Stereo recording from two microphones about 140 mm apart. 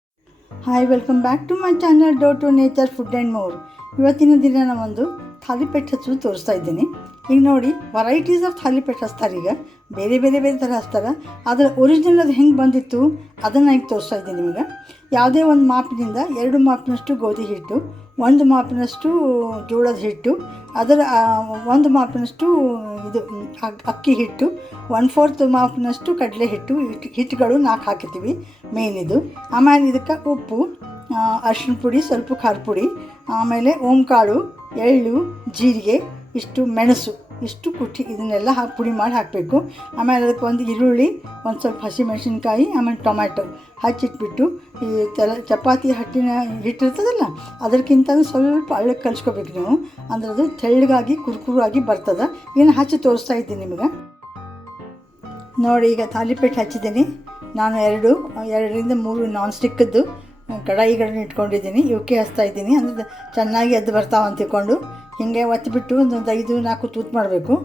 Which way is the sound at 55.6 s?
Centre (ahead or behind).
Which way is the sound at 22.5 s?
Centre (ahead or behind).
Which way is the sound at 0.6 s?
5° left (ahead or behind).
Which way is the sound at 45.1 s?
Centre (ahead or behind).